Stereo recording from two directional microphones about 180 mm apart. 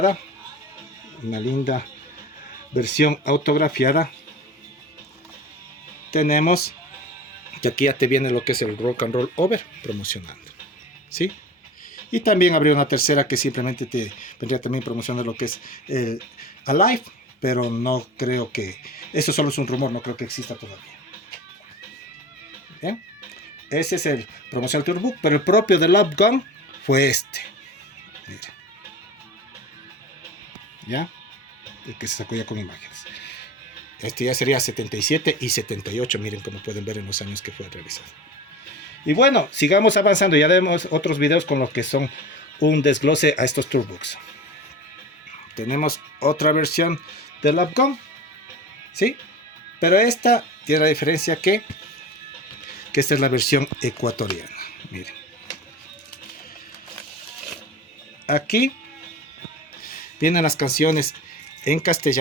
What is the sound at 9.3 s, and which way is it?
Speech, 50° left (ahead or behind).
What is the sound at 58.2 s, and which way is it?
Speech, 60° left (ahead or behind).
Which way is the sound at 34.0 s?
60° left (ahead or behind).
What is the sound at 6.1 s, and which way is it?
Speech, 55° left (ahead or behind).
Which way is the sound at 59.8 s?
55° left (ahead or behind).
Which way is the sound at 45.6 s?
50° left (ahead or behind).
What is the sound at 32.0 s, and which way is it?
Speech, 80° left.